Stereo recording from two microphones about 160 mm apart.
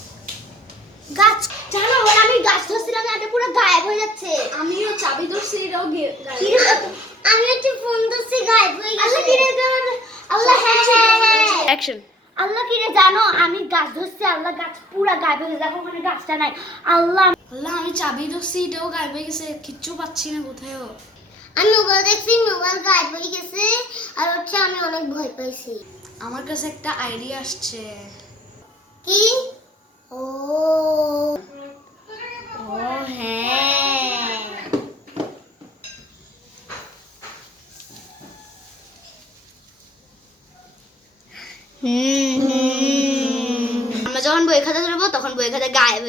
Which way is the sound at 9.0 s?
5° left (ahead or behind).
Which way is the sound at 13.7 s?
20° right (ahead or behind).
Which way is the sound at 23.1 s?
10° left (ahead or behind).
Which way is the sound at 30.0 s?
10° left (ahead or behind).